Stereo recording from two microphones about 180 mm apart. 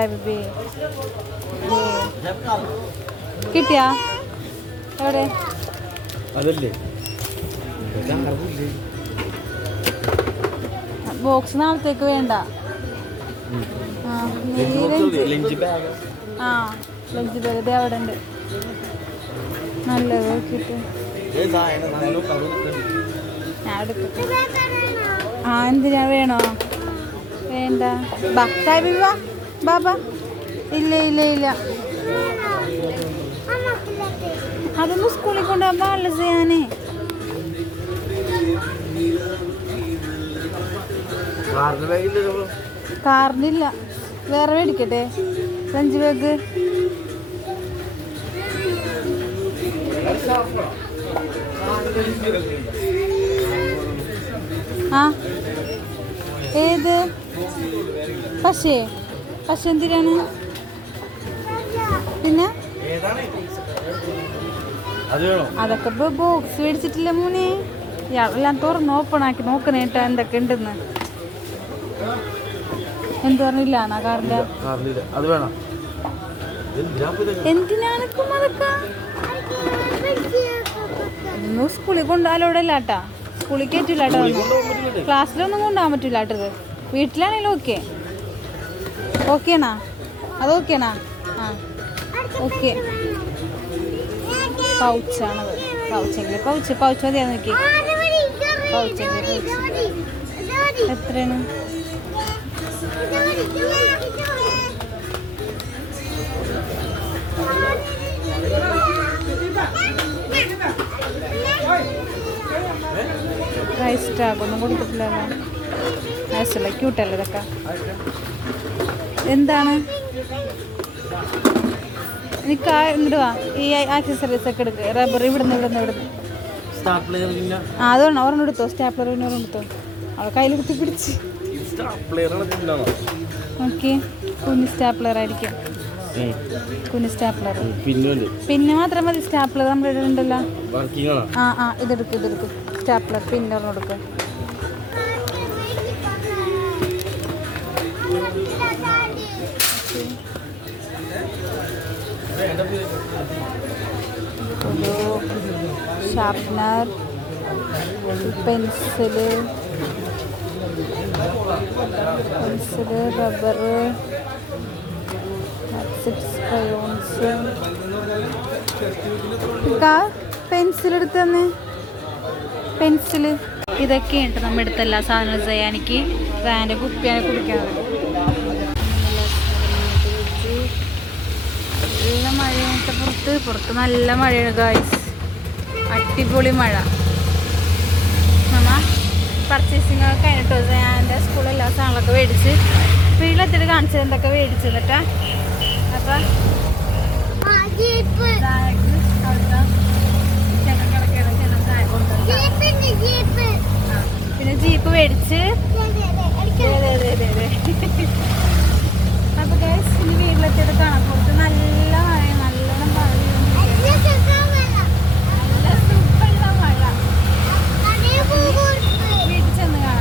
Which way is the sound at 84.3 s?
35° left (ahead or behind).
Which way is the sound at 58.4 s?
20° right (ahead or behind).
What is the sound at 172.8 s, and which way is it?
A woman's voice, 10° left (ahead or behind).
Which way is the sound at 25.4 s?
15° right (ahead or behind).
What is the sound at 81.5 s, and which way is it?
Speech, 15° right (ahead or behind).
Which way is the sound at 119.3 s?
10° right (ahead or behind).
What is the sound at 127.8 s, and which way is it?
A woman's voice, 5° left (ahead or behind).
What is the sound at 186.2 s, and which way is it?
A woman's voice, 5° right (ahead or behind).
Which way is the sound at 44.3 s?
20° left (ahead or behind).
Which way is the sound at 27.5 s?
Centre (ahead or behind).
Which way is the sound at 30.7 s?
15° right (ahead or behind).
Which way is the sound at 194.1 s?
20° left (ahead or behind).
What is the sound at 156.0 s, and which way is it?
A woman's voice, 10° left (ahead or behind).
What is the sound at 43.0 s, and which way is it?
Speech, 10° left (ahead or behind).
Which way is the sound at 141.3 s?
15° left (ahead or behind).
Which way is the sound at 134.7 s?
5° left (ahead or behind).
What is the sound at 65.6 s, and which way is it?
Speech, 10° right (ahead or behind).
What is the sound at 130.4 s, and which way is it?
A woman's voice, 20° left (ahead or behind).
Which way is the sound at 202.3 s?
55° right (ahead or behind).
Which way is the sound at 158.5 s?
20° left (ahead or behind).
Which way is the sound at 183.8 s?
5° right (ahead or behind).